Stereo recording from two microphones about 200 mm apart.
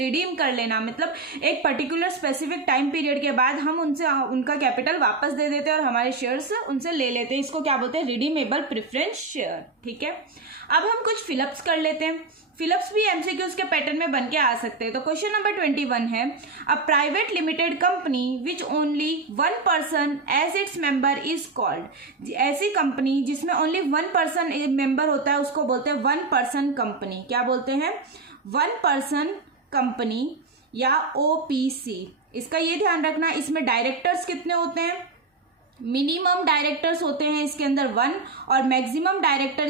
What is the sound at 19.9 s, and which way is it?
A woman's voice, 45° right (ahead or behind).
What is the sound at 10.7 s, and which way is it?
A woman's voice, 50° right (ahead or behind).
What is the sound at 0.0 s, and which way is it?
A woman's voice, 50° right (ahead or behind).